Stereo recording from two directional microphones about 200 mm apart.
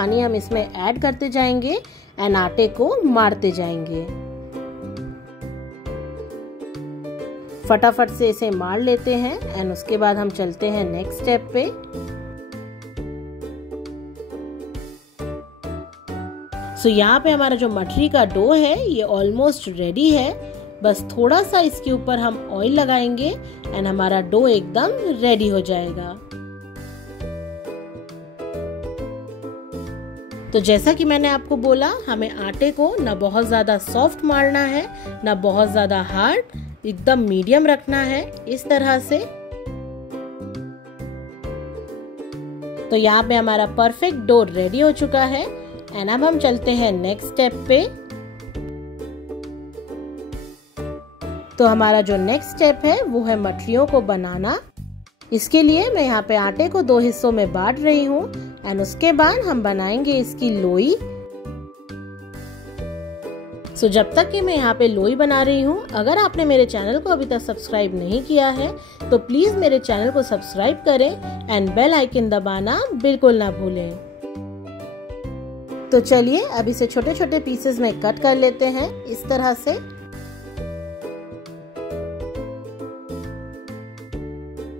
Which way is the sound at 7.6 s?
15° left (ahead or behind).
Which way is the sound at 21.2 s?
30° left (ahead or behind).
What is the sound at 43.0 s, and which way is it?
A woman's voice, 25° left (ahead or behind).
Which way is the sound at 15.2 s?
Centre (ahead or behind).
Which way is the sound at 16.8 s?
35° left (ahead or behind).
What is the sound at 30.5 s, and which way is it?
A woman's voice, 35° left (ahead or behind).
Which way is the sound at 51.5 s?
15° left (ahead or behind).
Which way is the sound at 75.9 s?
15° left (ahead or behind).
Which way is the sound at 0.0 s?
20° left (ahead or behind).